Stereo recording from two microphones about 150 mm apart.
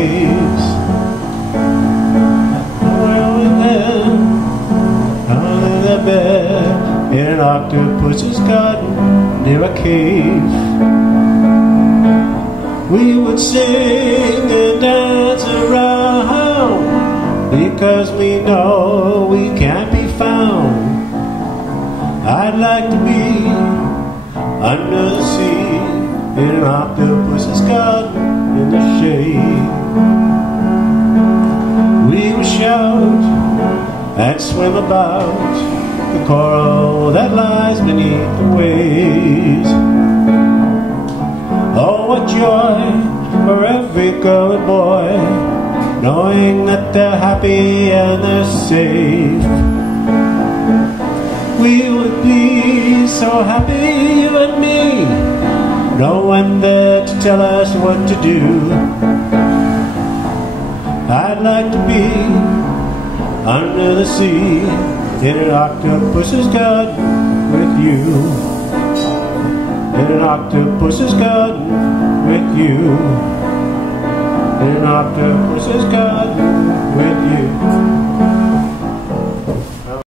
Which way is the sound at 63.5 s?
30° left (ahead or behind).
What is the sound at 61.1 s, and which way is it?
Music, 30° left (ahead or behind).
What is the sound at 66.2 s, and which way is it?
Music, 30° left (ahead or behind).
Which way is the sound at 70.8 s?
30° left (ahead or behind).